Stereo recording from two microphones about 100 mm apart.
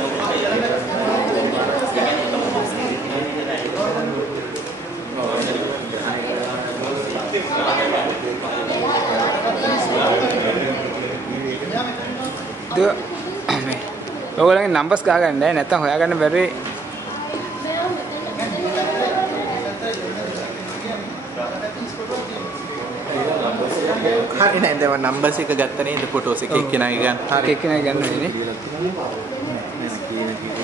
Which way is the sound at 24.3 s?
20° right (ahead or behind).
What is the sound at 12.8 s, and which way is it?
Bird, 10° right (ahead or behind).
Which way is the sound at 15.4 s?
5° right (ahead or behind).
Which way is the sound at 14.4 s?
Centre (ahead or behind).